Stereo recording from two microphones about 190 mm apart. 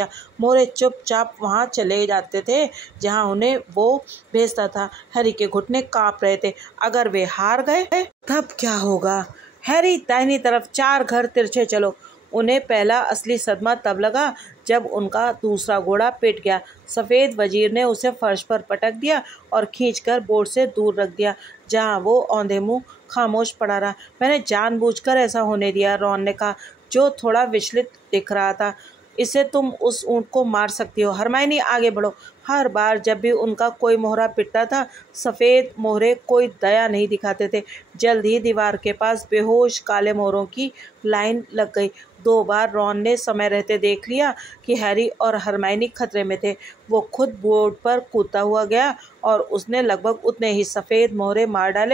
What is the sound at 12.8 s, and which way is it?
Speech, 5° right (ahead or behind).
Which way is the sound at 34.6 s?
Centre (ahead or behind).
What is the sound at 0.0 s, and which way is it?
Speech, 20° right (ahead or behind).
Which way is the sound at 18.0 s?
Centre (ahead or behind).